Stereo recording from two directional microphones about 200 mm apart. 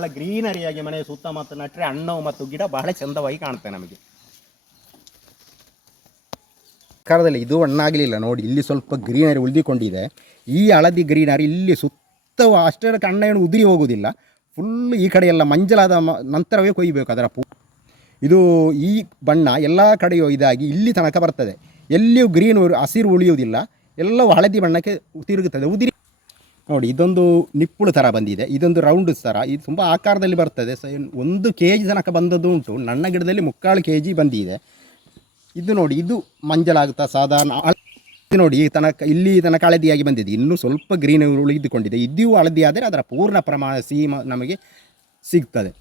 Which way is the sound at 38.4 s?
55° right (ahead or behind).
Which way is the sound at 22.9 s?
55° right (ahead or behind).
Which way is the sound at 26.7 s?
35° right (ahead or behind).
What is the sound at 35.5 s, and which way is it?
Speech, 20° right (ahead or behind).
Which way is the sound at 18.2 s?
55° right (ahead or behind).